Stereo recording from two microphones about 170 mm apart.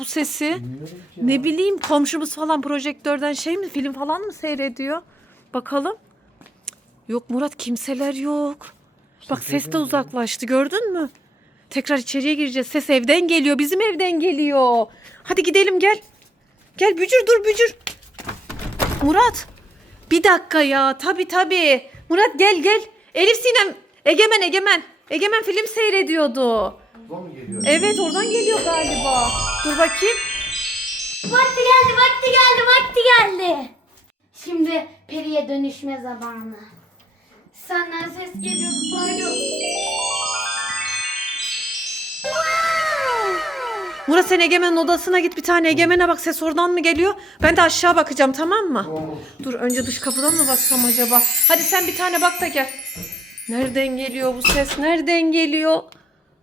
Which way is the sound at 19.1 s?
5° left (ahead or behind).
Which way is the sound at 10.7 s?
15° right (ahead or behind).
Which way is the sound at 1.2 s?
10° right (ahead or behind).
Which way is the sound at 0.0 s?
Centre (ahead or behind).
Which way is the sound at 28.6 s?
5° left (ahead or behind).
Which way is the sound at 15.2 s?
5° left (ahead or behind).